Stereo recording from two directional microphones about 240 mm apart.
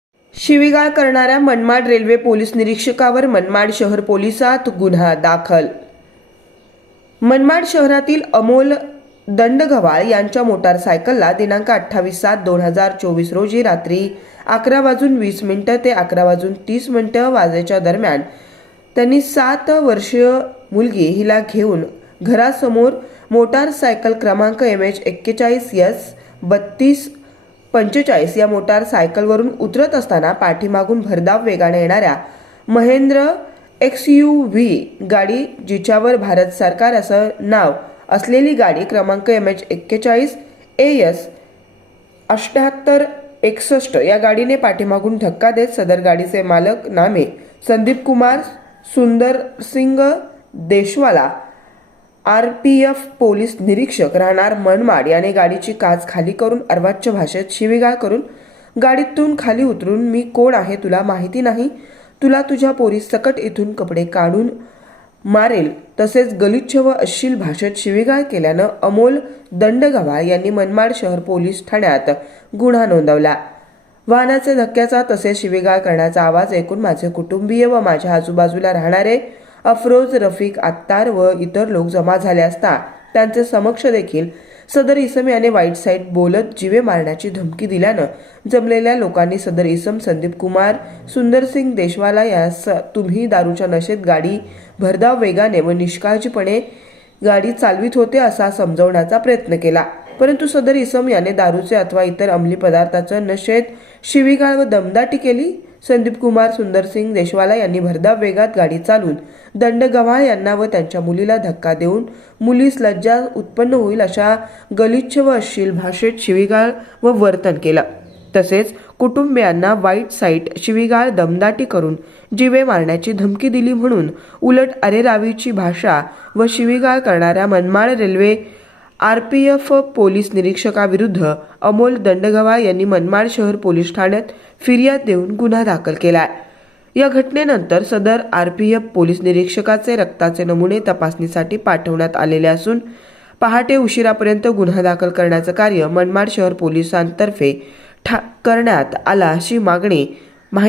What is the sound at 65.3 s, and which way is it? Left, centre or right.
Speech, centre.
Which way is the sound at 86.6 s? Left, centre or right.
Centre.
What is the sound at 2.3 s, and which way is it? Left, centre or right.
Speech, centre.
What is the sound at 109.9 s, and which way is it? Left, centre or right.
A woman's voice, centre.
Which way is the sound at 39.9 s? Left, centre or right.
Centre.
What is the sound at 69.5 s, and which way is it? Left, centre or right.
Speech, left.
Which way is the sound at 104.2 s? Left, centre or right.
Centre.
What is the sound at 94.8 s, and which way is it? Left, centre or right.
A woman's voice, centre.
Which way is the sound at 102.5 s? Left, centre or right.
Centre.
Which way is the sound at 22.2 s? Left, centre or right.
Centre.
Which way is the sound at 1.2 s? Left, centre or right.
Right.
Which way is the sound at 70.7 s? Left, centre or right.
Centre.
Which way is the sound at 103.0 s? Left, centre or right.
Right.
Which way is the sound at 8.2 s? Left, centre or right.
Centre.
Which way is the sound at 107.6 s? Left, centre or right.
Centre.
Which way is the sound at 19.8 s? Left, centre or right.
Centre.